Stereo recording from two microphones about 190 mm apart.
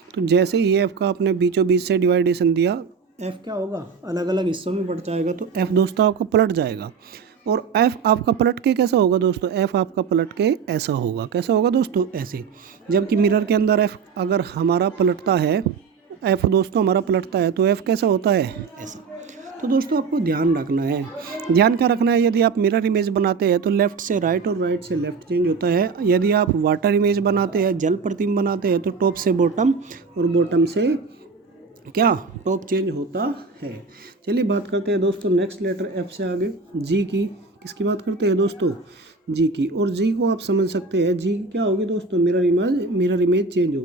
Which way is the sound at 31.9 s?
50° right (ahead or behind).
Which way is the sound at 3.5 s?
20° right (ahead or behind).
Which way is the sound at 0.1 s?
60° right (ahead or behind).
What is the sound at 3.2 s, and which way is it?
Speech, 30° right (ahead or behind).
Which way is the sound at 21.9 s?
55° right (ahead or behind).